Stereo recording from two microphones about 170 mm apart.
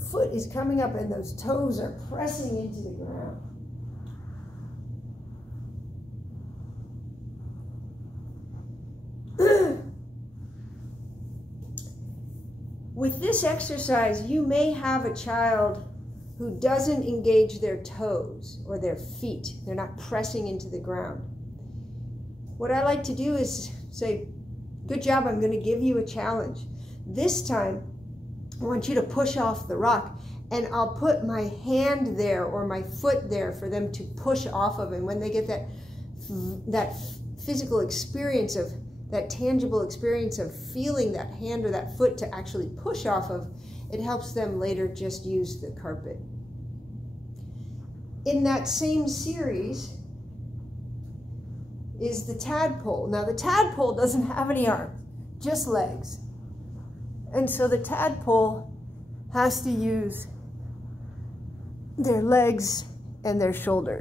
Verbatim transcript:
foot is coming up and those toes are pressing into the ground. With this exercise, you may have a child who doesn't engage their toes or their feet. They're not pressing into the ground. What I like to do is say, good job, I'm going to give you a challenge. This time, I want you to push off the rock, and I'll put my hand there or my foot there for them to push off of. And when they get that, that physical experience of, that tangible experience of feeling that hand or that foot to actually push off of, it helps them later just use the carpet. In that same series is the tadpole. Now the tadpole doesn't have any arms, just legs. And so the tadpole has to use their legs and their shoulders.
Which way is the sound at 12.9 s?
10° left (ahead or behind).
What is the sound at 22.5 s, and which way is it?
A woman's voice, 5° left (ahead or behind).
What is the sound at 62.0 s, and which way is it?
A woman's voice, 15° left (ahead or behind).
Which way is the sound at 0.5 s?
15° left (ahead or behind).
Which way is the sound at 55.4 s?
Centre (ahead or behind).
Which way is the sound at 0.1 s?
15° left (ahead or behind).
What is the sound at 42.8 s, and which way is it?
A woman's voice, centre (ahead or behind).